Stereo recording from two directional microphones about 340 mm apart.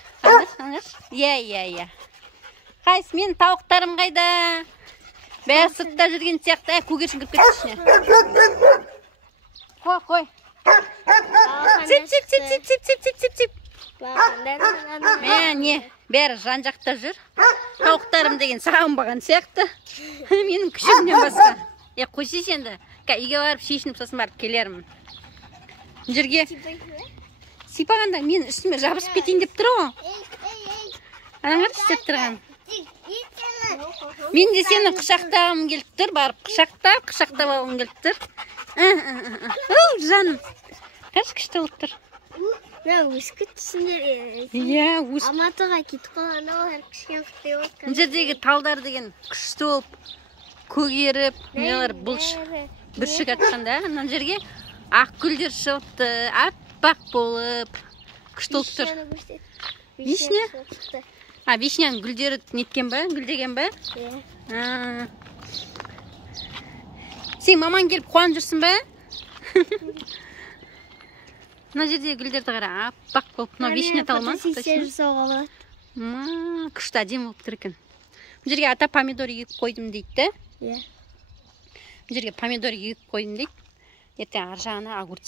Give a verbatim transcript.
Иә, иә, иә. Қайсы, мен тауықтарым қайда? Бәрі сыртта жүрген сияқты, көгершін кіріп кетті ішіне. Қой, қой. Сип, сип, сип, сип, сип, сип, сип, сип, сип. Мен не, бәрі жан жақта жүр. Тауықтарым деген сағынбаған сияқты. Менің күшімнен басқа. Е, қойсыз енді. Үйге барып шешініп сосын барып келермін. Жүрге. Сипағанда мен үстіме жабысып кетейін деп тұр ғой. Анаңар істеп тұрған. Мен де сені құшақтағым келіп тұр. Барып құшақтап, құшақтап алғым келіп тұр. Жаным. Қаш күшті болып тұр. Өскі түсіндер. Иә, өскі. Алматыға кетіп қалғанда олар күшкен құттай болып. Бұл жердегі талдар деген күшті болып, көгеріп, нелер бүршік атқанда. Анан жерге ақ гүлдер шығыпты, аппақ болып, күшті болып тұр. Вишня? А, вишняның гүлдері неткен ба? Гүлдеген ба? Иә. Сен маман келіп қуан жүрсің ба? Мына жерде гүлдерді қара, аппақ болып, мына вишня талма. Фотосессия жасауға болады. Күшті әдем болып тұр екен. Бұл жерге ата помидор егіп қойдым дейді. Иә. Бұл жерге помидор егіп қойдым дейді. Ертең ар жағына огурцы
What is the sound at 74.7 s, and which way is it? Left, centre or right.
Speech, right.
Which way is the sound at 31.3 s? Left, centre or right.
Centre.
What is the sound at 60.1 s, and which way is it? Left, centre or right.
Speech, centre.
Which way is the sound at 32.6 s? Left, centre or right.
Right.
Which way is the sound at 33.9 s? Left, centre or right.
Centre.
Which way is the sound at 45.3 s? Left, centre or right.
Right.